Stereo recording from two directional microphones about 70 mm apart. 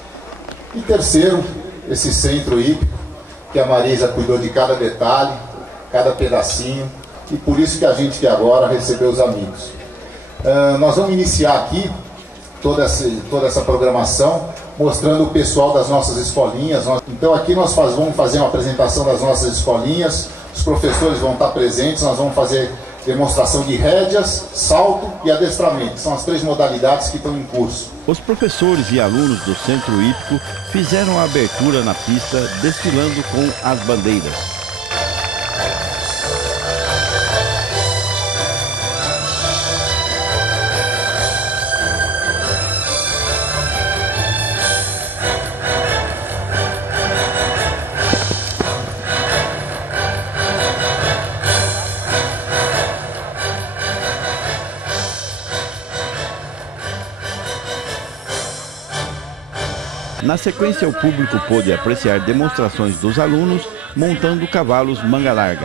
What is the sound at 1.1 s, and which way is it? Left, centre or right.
A man's voice, right.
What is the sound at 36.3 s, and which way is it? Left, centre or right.
Music, centre.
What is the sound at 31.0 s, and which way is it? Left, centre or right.
Speech, centre.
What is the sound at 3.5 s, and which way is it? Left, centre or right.
A man's voice, right.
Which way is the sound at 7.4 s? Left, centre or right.
Right.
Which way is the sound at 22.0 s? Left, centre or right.
Right.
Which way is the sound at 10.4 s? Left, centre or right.
Right.